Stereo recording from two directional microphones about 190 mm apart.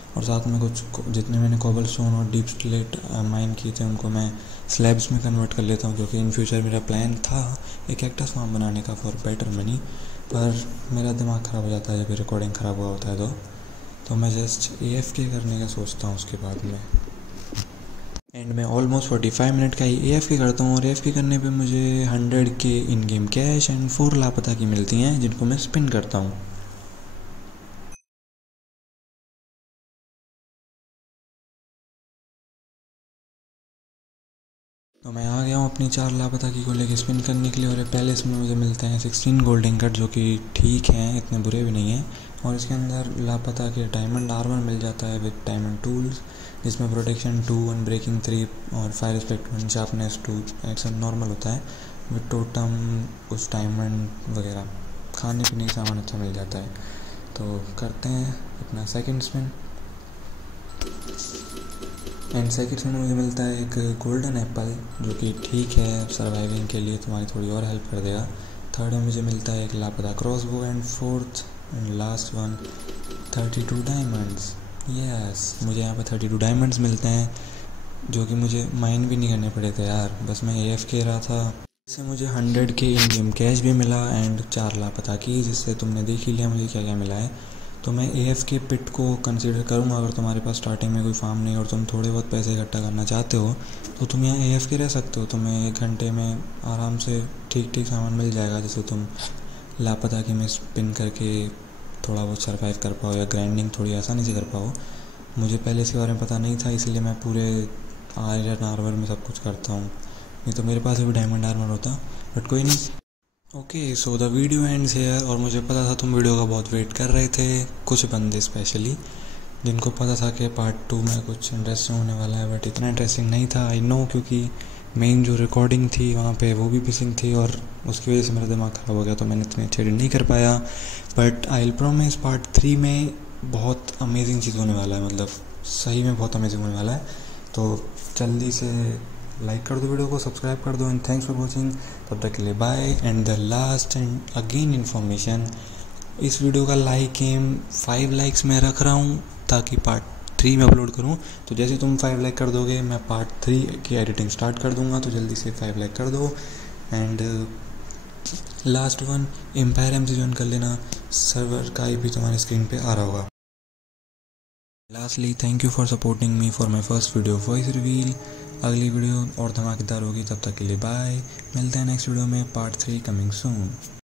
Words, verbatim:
और साथ में कुछ जितने मैंने कोबल स्टोन और डीप स्लेट माइन किए थे उनको मैं स्लैब्स में कन्वर्ट कर लेता हूँ, क्योंकि इन फ्यूचर मेरा प्लान था एक कैक्टस फार्म बनाने का फॉर बेटर मनी, पर मेरा दिमाग ख़राब हो जाता है जब रिकॉर्डिंग ख़राब हुआ होता है तो तो मैं जस्ट ए एफ के करने का सोचता हूँ उसके बाद में। एंड मैं ऑलमोस्ट फोर्टी फाइव मिनट का ही ए एफ के करता हूँ और ए एफ के करने पे मुझे हंड्रेड के इन गेम कैश एंड फोर लापता की मिलती हैं जिनको मैं स्पिन करता हूँ। तो मैं आ गया हूँ अपनी चार लापता की को लेके स्पिन करने के लिए और पहले इसमें मुझे मिलते हैं सिक्सटीन गोल्डन कट जो कि ठीक हैं, इतने बुरे भी नहीं हैं। और इसके अंदर लापता के डायमंड आर्मर मिल जाता है विद डायमंड टूल्स, जिसमें प्रोटेक्शन टू, अनब्रेकिंग थ्री और fire respect one, sharpness to, ऐसा नॉर्मल होता है विद टोटम, कुछ डायमंड वगैरह, खाने पीने का सामान अच्छा मिल जाता है। तो करते हैं अपना second spin and second spin में मुझे मिलता है एक गोल्डन एप्पल जो कि ठीक है सर्वाइविंग के लिए, तुम्हारी थोड़ी और हेल्प कर देगा। थर्ड में मुझे मिलता है एक लापता crossbow and fourth and last one thirty two diamonds. Yes, मुझे यहाँ पर थर्टी टू डायमंड्स मिलते हैं जो कि मुझे माइन भी नहीं करने पड़े थे यार, बस मैं ए एफ के रहा था। इससे मुझे हंड्रेड के इन गेम कैश भी मिला एंड चार लापता की, जिससे तुमने देख ही लिया मुझे क्या क्या मिला है। तो मैं ए एफ के पिट को कंसीडर करूँगा अगर तुम्हारे पास स्टार्टिंग में कोई फार्म नहीं और तुम थोड़े बहुत पैसे इकट्ठा करना चाहते हो तो तुम यहाँ ए एफ के रह सकते हो। तुम्हें एक घंटे में आराम से ठीक ठीक सामान मिल जाएगा जिससे तुम लापता की में स्पिन करके थोड़ा बहुत सर्वाइव कर पाओ या ग्राइंडिंग थोड़ी आसानी से कर पाओ। मुझे पहले इसके बारे में पता नहीं था, इसलिए मैं पूरे आयरन आर्मर में सब कुछ करता हूँ, नहीं तो मेरे पास भी डायमंड आर्मर होता, बट कोई नहीं। Okay so the video ends here. और मुझे पता था तुम वीडियो का बहुत वेट कर रहे थे, कुछ बंदे स्पेशली जिनको पता था कि पार्ट टू में कुछ इंटरेस्टिंग होने वाला है, बट इतना इंटरेस्टिंग नहीं था आई नो, क्योंकि मेन जो रिकॉर्डिंग थी वहाँ पे वो भी मिसिंग थी और उसकी वजह से मेरा दिमाग ख़राब हो गया, तो मैंने इतनी अच्छी एडिट नहीं कर पाया। But I will promise part three में बहुत अमेजिंग चीज़ होने वाला है, मतलब सही में बहुत अमेजिंग होने वाला है। तो जल्दी से लाइक कर दो वीडियो को, सब्सक्राइब कर दो एंड थैंक्स फॉर वॉचिंग। तब तक के लिए bye. And the last and again information, इस वीडियो का लाइक एम फाइव लाइक्स मैं रख रहा हूँ ताकि पार्ट थ्री में अपलोड करूँ। तो जैसे तुम फाइव लाइक कर दोगे मैं पार्ट थ्री की एडिटिंग स्टार्ट कर दूँगा, तो जल्दी से फाइव लाइक कर दो। And last one, empire M से ज्वाइन कर लेना, सर्वर का आई पी तुम्हारी स्क्रीन पे आ रहा होगा। Lastly thank you for supporting me for my first video voice reveal. अगली वीडियो और धमाकेदार होगी, तब तक के लिए बाय। मिलते हैं नेक्स्ट वीडियो में, पार्ट थ्री कमिंग सून।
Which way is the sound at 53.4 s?
15° left (ahead or behind).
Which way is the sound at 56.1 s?
15° left (ahead or behind).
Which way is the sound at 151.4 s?
35° left (ahead or behind).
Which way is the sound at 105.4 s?
25° left (ahead or behind).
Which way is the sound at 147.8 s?
45° left (ahead or behind).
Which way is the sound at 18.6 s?
35° left (ahead or behind).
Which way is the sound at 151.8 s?
20° left (ahead or behind).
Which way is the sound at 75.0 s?
25° left (ahead or behind).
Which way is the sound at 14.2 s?
35° left (ahead or behind).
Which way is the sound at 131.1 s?
40° left (ahead or behind).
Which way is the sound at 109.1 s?
25° left (ahead or behind).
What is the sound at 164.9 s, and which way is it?
Speech, 35° left (ahead or behind).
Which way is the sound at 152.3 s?
20° left (ahead or behind).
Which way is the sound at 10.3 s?
25° left (ahead or behind).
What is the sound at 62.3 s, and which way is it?
Speech, 20° left (ahead or behind).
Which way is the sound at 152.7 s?
30° left (ahead or behind).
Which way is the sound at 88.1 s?
30° left (ahead or behind).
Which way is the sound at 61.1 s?
Centre (ahead or behind).